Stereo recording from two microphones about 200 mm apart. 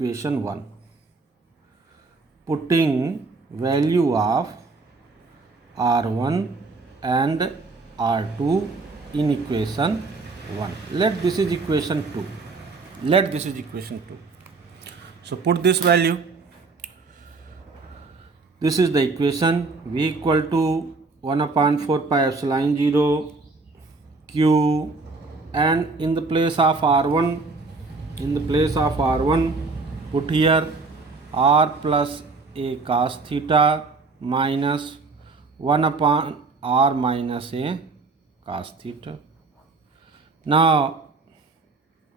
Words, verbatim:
Question one. Putting value of R one and R two in equation one. Let this is equation two. Let this is equation two. So put this value. This is the equation. V equal to one upon four pi epsilon zero Q, and in the place of R one, in the place of R one, put here R plus a cos theta minus one upon R minus a cos theta. Now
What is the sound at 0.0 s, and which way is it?
Speech, 15° right (ahead or behind).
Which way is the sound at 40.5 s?
25° right (ahead or behind).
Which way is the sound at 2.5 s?
15° right (ahead or behind).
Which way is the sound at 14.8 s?
55° right (ahead or behind).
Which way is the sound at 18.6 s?
15° right (ahead or behind).